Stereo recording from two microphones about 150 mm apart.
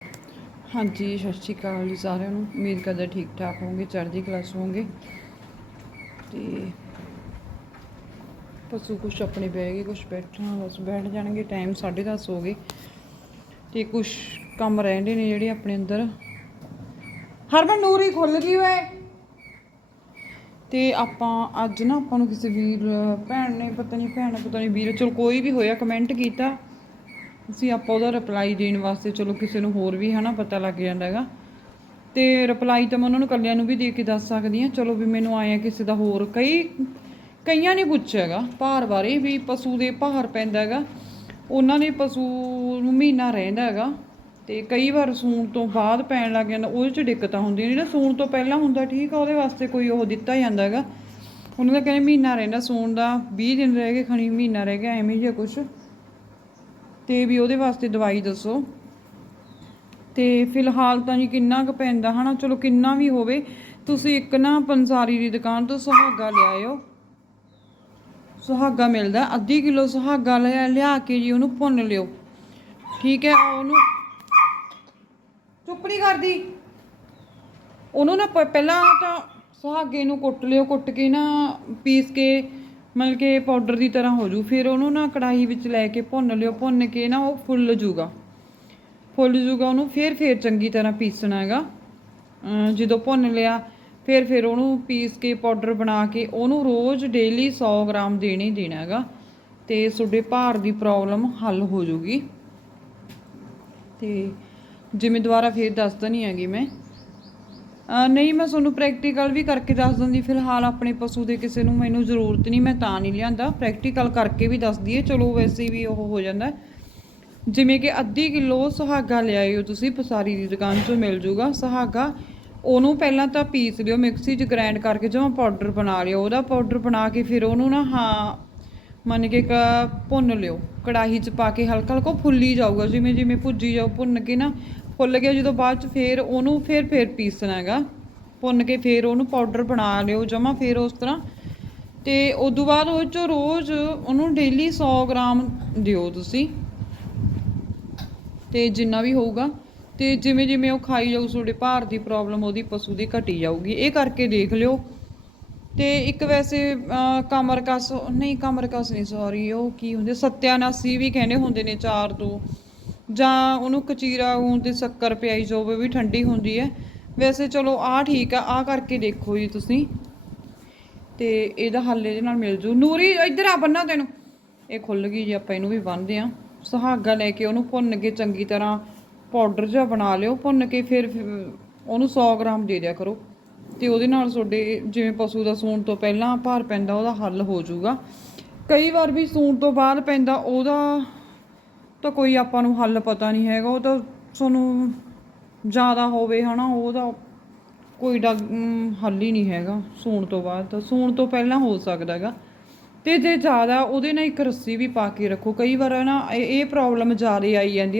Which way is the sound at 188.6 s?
20° right (ahead or behind).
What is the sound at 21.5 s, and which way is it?
Speech, 15° left (ahead or behind).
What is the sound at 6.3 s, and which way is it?
Speech, centre (ahead or behind).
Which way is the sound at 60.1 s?
10° left (ahead or behind).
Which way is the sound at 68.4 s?
15° left (ahead or behind).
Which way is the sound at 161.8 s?
Centre (ahead or behind).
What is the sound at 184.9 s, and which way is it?
Speech, centre (ahead or behind).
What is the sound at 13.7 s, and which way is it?
A woman's voice, 5° left (ahead or behind).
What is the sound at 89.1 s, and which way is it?
Speech, 10° right (ahead or behind).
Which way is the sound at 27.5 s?
Centre (ahead or behind).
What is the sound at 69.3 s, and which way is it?
A woman's voice, centre (ahead or behind).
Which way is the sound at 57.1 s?
10° left (ahead or behind).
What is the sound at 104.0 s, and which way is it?
A woman's voice, 5° left (ahead or behind).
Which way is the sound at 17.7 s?
25° left (ahead or behind).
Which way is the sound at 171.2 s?
5° right (ahead or behind).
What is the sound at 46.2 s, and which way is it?
A woman's voice, 5° right (ahead or behind).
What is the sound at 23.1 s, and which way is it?
Speech, 15° left (ahead or behind).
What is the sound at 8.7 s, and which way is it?
Speech, 10° right (ahead or behind).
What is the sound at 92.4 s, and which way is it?
Speech, 5° right (ahead or behind).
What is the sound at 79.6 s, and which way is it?
A woman's voice, 5° left (ahead or behind).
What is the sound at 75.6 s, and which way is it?
A woman's voice, 20° right (ahead or behind).